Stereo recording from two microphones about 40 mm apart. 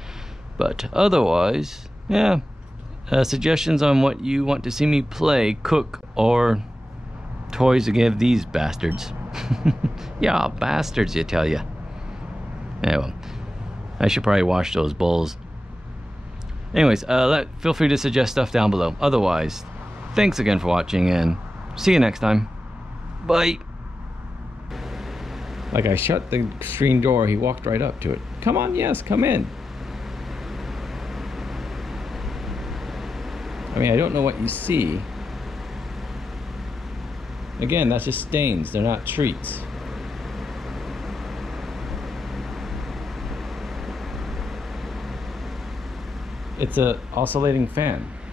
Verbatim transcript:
But otherwise, yeah, uh, suggestions on what you want to see me play, cook, or toys to give these bastards. Yeah, bastards, you tell ya. Yeah, well, I should probably wash those bowls. Anyways, uh, let, feel free to suggest stuff down below. Otherwise, thanks again for watching, and see you next time. Bye. Like, I shut the screen door, he walked right up to it. Come on, yes, come in. I mean, I don't know what you see. Again, that's just stains, they're not treats. It's a oscillating fan.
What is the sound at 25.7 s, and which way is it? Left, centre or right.
Speech, right.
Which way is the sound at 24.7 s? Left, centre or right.
Centre.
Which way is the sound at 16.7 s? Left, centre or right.
Centre.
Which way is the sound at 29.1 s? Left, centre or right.
Right.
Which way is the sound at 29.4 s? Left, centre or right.
Centre.